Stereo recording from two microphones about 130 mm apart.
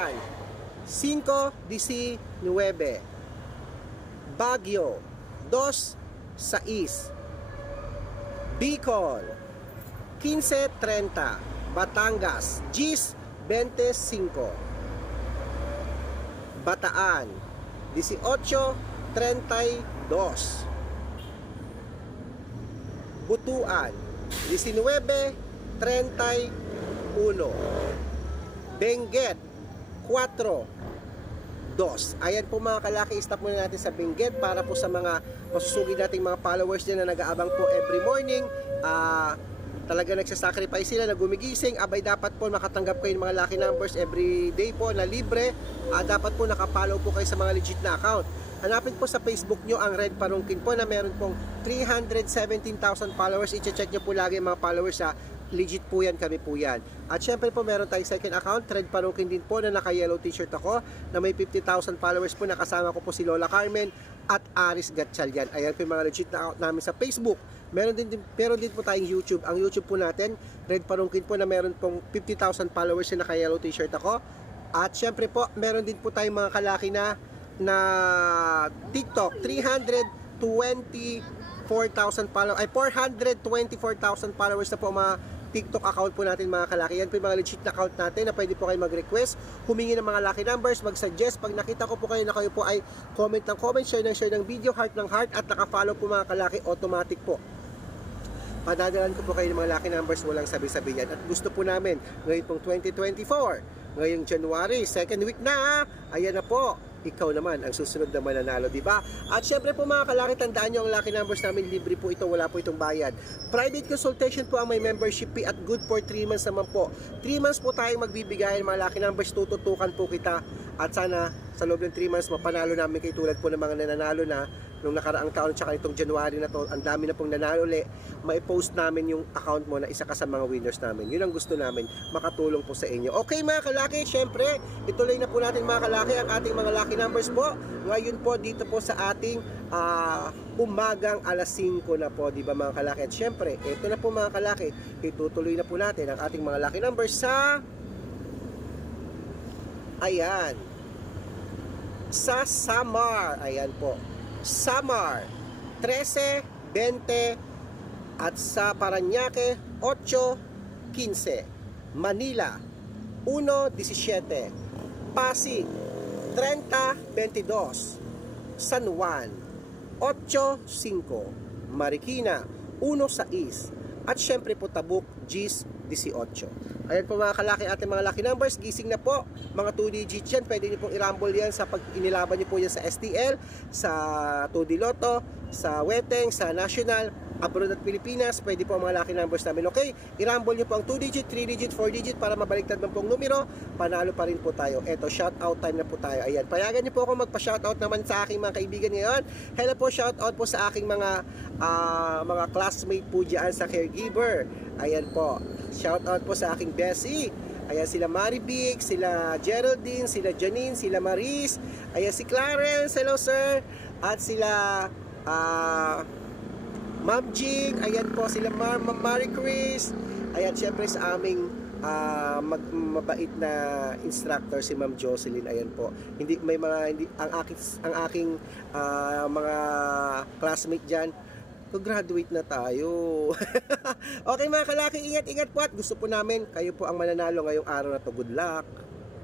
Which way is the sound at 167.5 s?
15° left (ahead or behind).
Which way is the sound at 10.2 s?
10° left (ahead or behind).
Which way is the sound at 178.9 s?
15° left (ahead or behind).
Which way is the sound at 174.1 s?
15° left (ahead or behind).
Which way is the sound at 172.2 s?
15° left (ahead or behind).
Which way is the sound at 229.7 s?
15° left (ahead or behind).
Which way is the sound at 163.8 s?
80° right.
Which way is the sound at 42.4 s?
10° left (ahead or behind).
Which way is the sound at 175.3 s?
90° right.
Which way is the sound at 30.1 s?
10° left (ahead or behind).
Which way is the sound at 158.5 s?
10° left (ahead or behind).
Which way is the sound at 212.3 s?
5° left (ahead or behind).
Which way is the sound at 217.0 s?
10° left (ahead or behind).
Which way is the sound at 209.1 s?
15° left (ahead or behind).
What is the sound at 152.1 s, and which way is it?
Speech, 85° right.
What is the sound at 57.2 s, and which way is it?
Speech, 20° left (ahead or behind).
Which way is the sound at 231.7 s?
10° left (ahead or behind).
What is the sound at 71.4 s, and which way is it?
Speech, 15° left (ahead or behind).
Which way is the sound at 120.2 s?
15° left (ahead or behind).